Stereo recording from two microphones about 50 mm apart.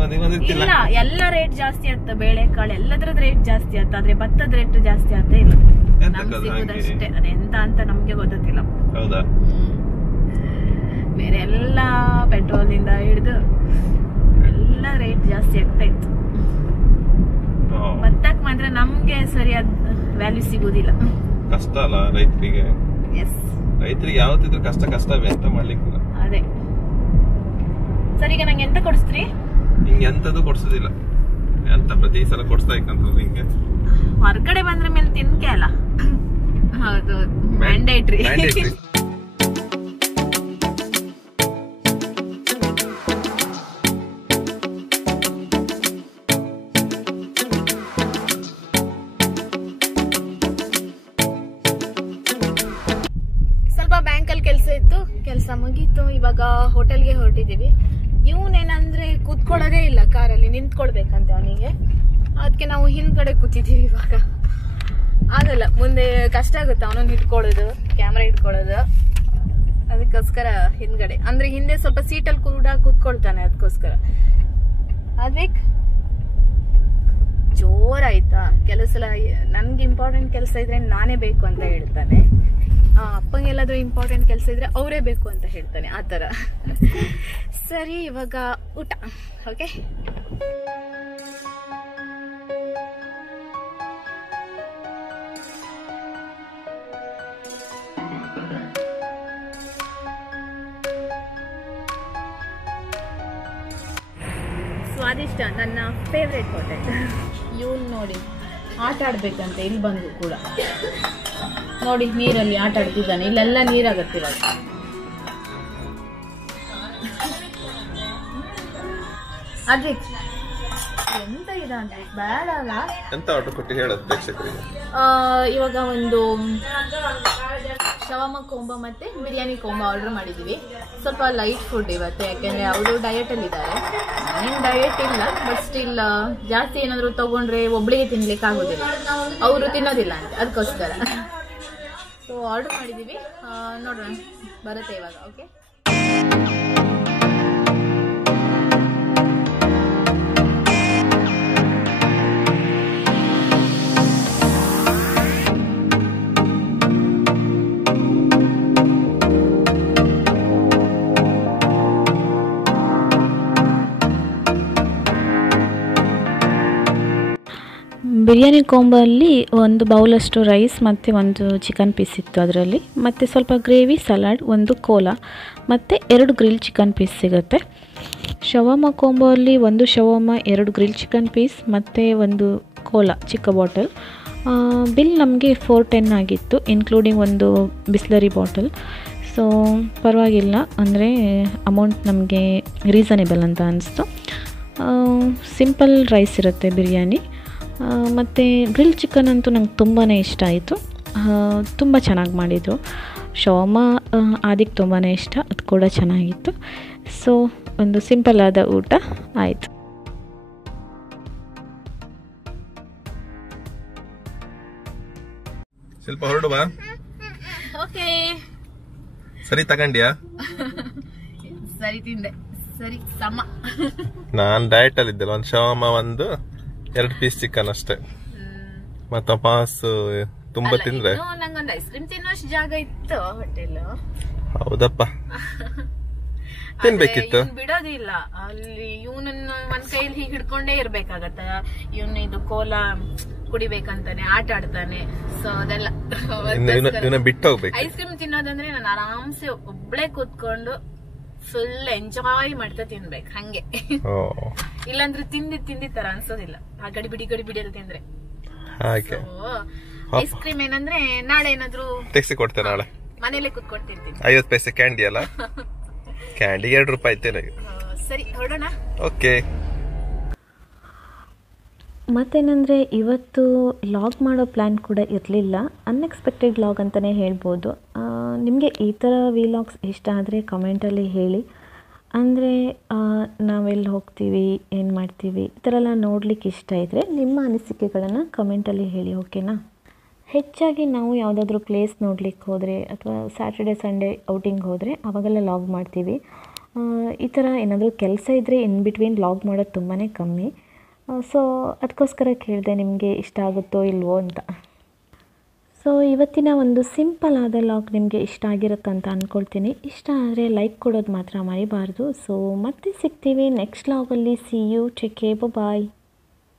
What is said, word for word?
ಇಲ್ಲ, ಎಲ್ಲ ರೇಟ್ ಜಾಸ್ತಿ ಆಗ್ತದೆ. ಬೇಳೆಕಾಳು ಎಲ್ಲದ್ರದ ರೇಟ್ ಜಾಸ್ತಿ ಆಗ್ತದೆ, ಆದ್ರೆ ಭತ್ತದ ರೇಟ್ ಜಾಸ್ತಿ ಆಗ್ತಾ ಇಲ್ಲ. ಸಿಗುದಷ್ಟೇ, ಅದೆಂತ ಅಂತ ನಮ್ಗೆ ಗೊತ್ತಿಲ್ಲ. ಹೌದಾ? ಬೇರೆ ಎಲ್ಲ ಪೆಟ್ರೋಲ್ ಇಂದ ಹಿಡಿದು ಎಲ್ಲ ರೇಟ್ ಜಾಸ್ತಿ ಆಗ್ತಾ ಇತ್ತು. ಭತ್ತಕ್ಕೆ ಮಾತ್ರ ನಮ್ಗೆ ಸರಿಯಾದ ವ್ಯಾಲ್ಯೂ ಸಿಗುದಿಲ್ಲ. ಕಷ್ಟ ಅಲ್ಲ ರೈತರಿಗೆ. ಎಸ್, ರೈತರಿಗೆ ಯಾವತ್ತಿದ್ರು ಕಷ್ಟ ಕಷ್ಟವೇ ಅಂತ ಮಾಡ್ಲಿಕ್ಕಿಲ್ಲ. ಅದೇ ಸರ್, ಈಗ ನಂಗೆ ಎಂತ ಕೊಡಿಸ್ತೀರಿ? ಹಿಂಗೆ ಎಂತದ್ದು ಕೊಡ್ಸೋದಿಲ್ಲ, ಎಂತ ಪ್ರತಿ ಸಲ ಕೊಡ್ಸ್ತಾ ಇಕ್ಕಂತ ಹಿಂಗೆ ಹೊರಗಡೆ ಬಂದ್ರ ಮೇಲೆ ತಿನ್ಕೆ ಅಲ್ಲ. ಹೌದು, ಮ್ಯಾಂಡೇಟ್ರಿ. ಸ್ವಲ್ಪ ಬ್ಯಾಂಕಲ್ಲಿ ಕೆಲಸ ಇತ್ತು, ಕೆಲಸ ಮುಗೀತು. ಇವಾಗ ಹೋಟೆಲ್ಗೆ ಹೊರಟಿದೀವಿ. ಇವನೇನಂದ್ರೆ ಕೂತ್ಕೊಳ್ಳೋದೇ ಇಲ್ಲ ಕಾರಲ್ಲಿ, ನಿಂತ್ಕೊಳ್ಬೇಕಂತೆ ಅವನಿಗೆ. ಅದಕ್ಕೆ ನಾವು ಹಿಂದ್ಗಡೆ ಕೂತಿದ್ದೀವಿ. ಇವಾಗ ಆಗಲ್ಲ, ಮುಂದೆ ಕಷ್ಟ ಆಗುತ್ತೆ ಅವನನ್ನು ಇಟ್ಕೊಳ್ಳೋದು, ಕ್ಯಾಮ್ರಾ ಇಟ್ಕೊಳ್ಳೋದು. ಅದಕ್ಕೋಸ್ಕರ ಹಿಂದ್ಗಡೆ ಅಂದ್ರೆ ಹಿಂದೆ ಸ್ವಲ್ಪ ಸೀಟಲ್ಲಿ ಕೂಡ ಕೂತ್ಕೊಳ್ತಾನೆ, ಅದಕ್ಕೋಸ್ಕರ. ಅದ್ವಿಕ್ ಜೋರಾಯ್ತಾ? ಕೆಲವು ಸಲ ನನ್ಗೆ ಇಂಪಾರ್ಟೆಂಟ್ ಕೆಲಸ ಇದ್ರೆ ನಾನೇ ಬೇಕು ಅಂತ ಹೇಳ್ತಾನೆ, ಅಪ್ಪಂಗೆಲ್ಲಾದ್ರೂ ಇಂಪಾರ್ಟೆಂಟ್ ಕೆಲಸ ಇದ್ರೆ ಅವರೇ ಬೇಕು ಅಂತ ಹೇಳ್ತಾನೆ, ಆ ಥರ. ಸರಿ, ಇವಾಗ ಊಟ. ಓಕೆ, ಸ್ವಾದಿಷ್ಟ, ನನ್ನ ಫೇವ್ರೆಟ್ ಹೋಟೆಲ್. ಇವನು ನೋಡಿ ಆಟ ಆಡ್ಬೇಕಂತೆ ಇಲ್ಲಿ ಬಂದು ಕೂಡ. ನೋಡಿ, ನೀರಲ್ಲಿ ಆಟ ಆಡ್ತಿದ್ದಾನೆ. ಇಲ್ಲೆಲ್ಲ ನೀರಾಗತ್ತೆ ಇವಾಗ. ಅದೇ ಎಂತ ಇದೆ ಅಂದ್ರೆ ಬೇಡ ಅಲ್ಲ. ಎಂತ ಆರ್ಡರ್ ಕೊಟ್ಟು ಹೇಳೋದು ಪ್ರೇಕ್ಷಕರಿಗೆ? ಇವಾಗ ಒಂದು ಶವಮ ಕೊಂಬ ಮತ್ತೆ ಬಿರಿಯಾನಿ ಕೊಂಬ ಆರ್ಡರ್ ಮಾಡಿದೀವಿ. ಸ್ವಲ್ಪ ಲೈಟ್ ಫುಡ್ ಇವತ್ತು, ಯಾಕೆಂದ್ರೆ ಅವರು ಡಯಟ್ ಅಲ್ಲಿ ಇದ್ದಾರೆ. ಏನು ಡಯಟ್ ಇಲ್ಲ, ಬಟ್ ಸ್ಟಿಲ್ ಜಾಸ್ತಿ ಏನಾದ್ರು ತಗೊಂಡ್ರೆ ಒಬ್ಳಿಗೆ ತಿನ್ಲಿಕ್ಕೆ ಆಗೋದಿಲ್ಲ, ಅವರು ತಿನ್ನೋದಿಲ್ಲ ಅಂತ, ಅದಕ್ಕೋಸ್ಕರ ಸೊ ಆರ್ಡರ್ ಮಾಡಿದೀವಿ. ನೋಡೋಣ ಬರುತ್ತೆ ಇವಾಗ. ಓಕೆ, ಬಿರಿಯಾನಿ ಕೊಂಬಲ್ಲಿ ಒಂದು ಬೌಲಷ್ಟು ರೈಸ್ ಮತ್ತು ಒಂದು ಚಿಕನ್ ಪೀಸ್ ಇತ್ತು ಅದರಲ್ಲಿ, ಮತ್ತು ಸ್ವಲ್ಪ ಗ್ರೇವಿ, ಸಲಾಡ್, ಒಂದು ಕೋಲಾ ಮತ್ತು ಎರಡು ಗ್ರಿಲ್ ಚಿಕನ್ ಪೀಸ್ ಸಿಗುತ್ತೆ. ಶವರ್ಮ ಕಾಂಬೋ ಅಲ್ಲಿ ಒಂದು ಶವರ್ಮ, ಎರಡು ಗ್ರಿಲ್ ಚಿಕನ್ ಪೀಸ್ ಮತ್ತು ಒಂದು ಕೋಲಾ ಚಿಕ್ಕ ಬಾಟಲ್. ಬಿಲ್ ನಮಗೆ ಫೋರ್ ಟೆನ್ ಆಗಿತ್ತು, ಇನ್ಕ್ಲೂಡಿಂಗ್ ಒಂದು ಬಿಸ್ಲರಿ ಬಾಟಲ್. ಸೊ ಪರವಾಗಿಲ್ಲ, ಅಂದರೆ ಅಮೌಂಟ್ ನಮಗೆ ರೀಸನೇಬಲ್ ಅಂತ ಅನಿಸ್ತು. ಸಿಂಪಲ್ ರೈಸ್ ಇರುತ್ತೆ ಬಿರಿಯಾನಿ, ಮತ್ತು ಗ್ರಿಲ್ ಚಿಕನ್ ಅಂತೂ ನಂಗೆ ತುಂಬಾ ಇಷ್ಟ ಆಯಿತು. ತುಂಬ ಚೆನ್ನಾಗಿ ಮಾಡಿದರು. ಶವರ್ಮ ಆದಿಕ್ಕೆ ತುಂಬಾ ಇಷ್ಟ, ಅದು ಕೂಡ ಚೆನ್ನಾಗಿತ್ತು. ಸೊ ಒಂದು ಸಿಂಪಲ್ ಆದ ಊಟ ಆಯಿತು. ಸ್ವಲ್ಪ ಹೊರಡು ಬಾ. ಓಕೆ, ಸರಿ ತಗೊಂಡ್ಯಾ? ಸರಿ ತಿಂದೆ, ಸರಿ ಸಮ. ನಾನು ಡಯಟ್ ಅಲ್ಲಿ ಇದ್ದೆ. ಒಂದು ಶವರ್ಮ, ಒಂದು ಎರಡು ಪೀಸ್ ಚಿಕನ್ ಅಷ್ಟೇ. ಮತ್ತೆ ಪಾಸ್ ತುಂಬಾ ತಿಂದ್ರೆ ನಂಗೊಂದು ಐಸ್ ಕ್ರೀಮ್ ತಿನ್ನುವಷ್ಟು ಜಾಗ ಇತ್ತು ಹೋಟೆಲ್. ಹೌದಪ್ಪ, ತಿನ್ಬೇಕಿತ್ತು. ಬಿಡೋದಿಲ್ಲ ಅಲ್ಲಿ. ಇವನನ್ನ ಒಂದ್ ಕೈಲಿ ಹೀಗೆ ಹಿಡ್ಕೊಂಡೇ ಇರ್ಬೇಕಾಗತ್ತ. ಇವನು ಇದು ಕೋಲಾ ಕುಡಿಬೇಕಂತಾನೆ ಆಟ ಆಡ್ತಾನೆ. ಸೊ ಅದೆಲ್ಲ ಬಿಟ್ಟು ಹೋಗ್ಬೇಕು. ಐಸ್ ಕ್ರೀಮ್ ತಿನ್ನೋದಂದ್ರೆ ನಾನು ಆರಾಮ್ಸೆ ಒಬ್ಳೆ ಕೂತ್ಕೊಂಡು ಫುಲ್ ಎಂಜಾಯ್ ಮಾಡ್ತಾ ತಿನ್ಬೇಕು ಹಂಗೆ. ಇಲ್ಲಾಂದ್ರೆ ತಿಂದಿ ತಿಂದಿ ತರ ಅನ್ಸೋದಿಲ್ಲ ಆ ಗಡಿ ಬಿಡಿ ಗಡಿ ಬಿಡಿ ಅಂತ ತಿಂದ್ರೆ. ಐಸ್ ಕ್ರೀಮ್ ಏನಂದ್ರೆ ನಾಳೆ ಏನಾದ್ರು ತೆಗ್ಸಿ ಕೊಡ್ತೇನೆ. ನಾಳೆ ಮನೇಲೆ ಕೂತ್ಕೊಂಡು ತಿಂತೀನಿ. ಐವತ್ತು ಪೈಸೆ ಕ್ಯಾಂಡಿ ಅಲ್ಲ, ಕ್ಯಾಂಡಿ ಎರಡು ರೂಪಾಯಿ ಐತೆ. ಸರಿ ಹೊರಡೋಣ. ಓಕೆ. ಮತ್ತೇನಂದರೆ ಇವತ್ತು ಲಾಗ್ ಮಾಡೋ ಪ್ಲ್ಯಾನ್ ಕೂಡ ಇರಲಿಲ್ಲ. ಅನ್ಎಕ್ಸ್ಪೆಕ್ಟೆಡ್ ಲಾಗ್ ಅಂತಲೇ ಹೇಳ್ಬೋದು. ನಿಮಗೆ ಈ ಥರ ವಿಲಾಗ್ಸ್ ಇಷ್ಟ ಆದರೆ ಕಮೆಂಟಲ್ಲಿ ಹೇಳಿ. ಅಂದರೆ ನಾವೆಲ್ಲಿ ಹೋಗ್ತೀವಿ, ಏನು ಮಾಡ್ತೀವಿ, ಈ ಥರ ಎಲ್ಲ ನೋಡಲಿಕ್ಕೆ ಇಷ್ಟ ಇದ್ದರೆ ನಿಮ್ಮ ಅನಿಸಿಕೆಗಳನ್ನು ಕಮೆಂಟಲ್ಲಿ ಹೇಳಿ, ಓಕೆನಾ? ಹೆಚ್ಚಾಗಿ ನಾವು ಯಾವುದಾದ್ರೂ ಪ್ಲೇಸ್ ನೋಡ್ಲಿಕ್ಕೆ ಹೋದರೆ ಅಥವಾ ಸ್ಯಾಟರ್ಡೆ ಸಂಡೇ ಔಟಿಂಗ್ ಹೋದರೆ ಆವಾಗೆಲ್ಲ ಲಾಗ್ ಮಾಡ್ತೀವಿ. ಈ ಥರ ಏನಾದರೂ ಕೆಲಸ ಇದ್ದರೆ ಇನ್ ಬಿಟ್ವೀನ್ ಲಾಗ್ ಮಾಡೋದು ತುಂಬಾ ಕಮ್ಮಿ. ಸೊ ಅದಕ್ಕೋಸ್ಕರ ಕೇಳಿದೆ ನಿಮಗೆ ಇಷ್ಟ ಆಗುತ್ತೋ ಇಲ್ವೋ ಅಂತ. ಸೊ ಇವತ್ತಿನ ಒಂದು ಸಿಂಪಲ್ ಆದ ಲಾಗ್ ನಿಮಗೆ ಇಷ್ಟ ಆಗಿರುತ್ತಂತ ಅಂದ್ಕೊಳ್ತೀನಿ. ಇಷ್ಟ ಆದರೆ ಲೈಕ್ ಕೊಡೋದು ಮಾತ್ರ ಮರಿಬಾರ್ದು. ಸೊ ಮತ್ತೆ ಸಿಗ್ತೀವಿ next ಲಾಗಲ್ಲಿ. C you, take care, bye.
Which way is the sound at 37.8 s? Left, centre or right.
Centre.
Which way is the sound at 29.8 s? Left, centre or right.
Centre.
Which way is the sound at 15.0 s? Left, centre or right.
Centre.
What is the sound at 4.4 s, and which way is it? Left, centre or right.
Speech, centre.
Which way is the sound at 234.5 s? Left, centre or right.
Left.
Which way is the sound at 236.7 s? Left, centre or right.
Left.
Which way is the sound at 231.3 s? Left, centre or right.
Centre.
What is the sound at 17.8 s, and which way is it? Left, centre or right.
Speech, centre.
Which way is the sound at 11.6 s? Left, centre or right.
Centre.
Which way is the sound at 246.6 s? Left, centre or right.
Left.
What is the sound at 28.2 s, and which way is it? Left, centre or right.
Speech, left.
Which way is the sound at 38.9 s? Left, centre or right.
Centre.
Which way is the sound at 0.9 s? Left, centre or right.
Centre.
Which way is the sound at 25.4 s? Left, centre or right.
Centre.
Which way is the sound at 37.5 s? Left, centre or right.
Centre.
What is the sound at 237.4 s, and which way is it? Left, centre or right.
A woman's voice, centre.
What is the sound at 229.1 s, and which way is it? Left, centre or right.
Speech, left.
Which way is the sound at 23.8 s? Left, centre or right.
Centre.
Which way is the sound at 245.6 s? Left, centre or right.
Left.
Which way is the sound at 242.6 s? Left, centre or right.
Left.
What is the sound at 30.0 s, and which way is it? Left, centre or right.
Speech, left.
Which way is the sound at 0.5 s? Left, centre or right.
Centre.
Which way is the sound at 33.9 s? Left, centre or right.
Centre.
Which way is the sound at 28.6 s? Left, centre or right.
Centre.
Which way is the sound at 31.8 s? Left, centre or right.
Left.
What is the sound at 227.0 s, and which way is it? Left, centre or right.
Speech, left.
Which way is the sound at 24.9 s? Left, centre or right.
Left.